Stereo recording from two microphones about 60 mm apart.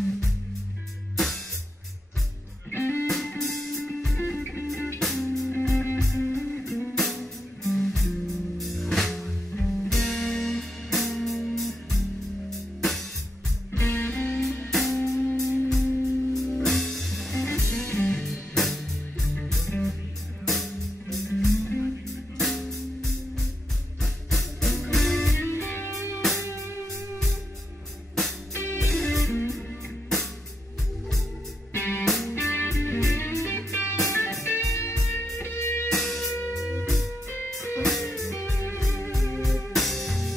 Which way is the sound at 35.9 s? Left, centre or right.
Centre.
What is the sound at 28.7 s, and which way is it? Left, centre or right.
Music, centre.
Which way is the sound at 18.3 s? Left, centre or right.
Centre.